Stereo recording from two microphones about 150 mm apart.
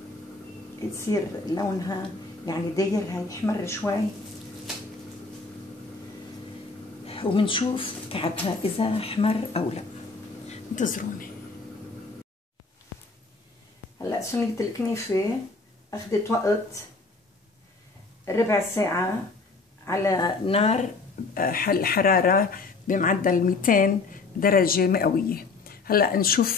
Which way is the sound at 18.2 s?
20° left (ahead or behind).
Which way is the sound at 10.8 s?
60° left (ahead or behind).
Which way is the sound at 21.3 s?
75° left (ahead or behind).